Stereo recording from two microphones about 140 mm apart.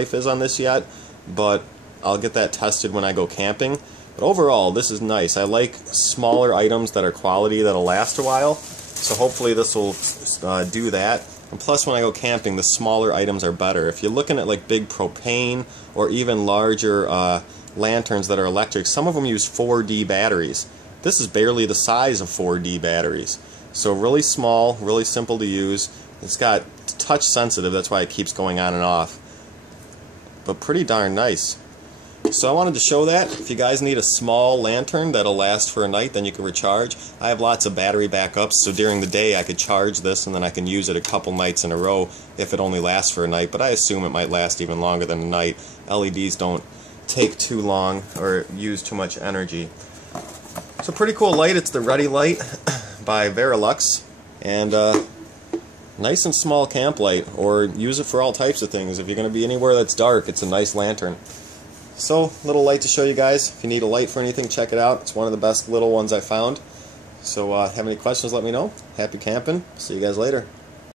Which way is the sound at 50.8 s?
10° right (ahead or behind).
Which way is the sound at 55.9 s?
35° right (ahead or behind).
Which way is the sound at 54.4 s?
45° right (ahead or behind).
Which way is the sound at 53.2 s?
15° right (ahead or behind).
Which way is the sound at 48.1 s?
15° right (ahead or behind).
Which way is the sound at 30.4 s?
30° right (ahead or behind).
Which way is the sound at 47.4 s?
30° right (ahead or behind).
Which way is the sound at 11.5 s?
50° right (ahead or behind).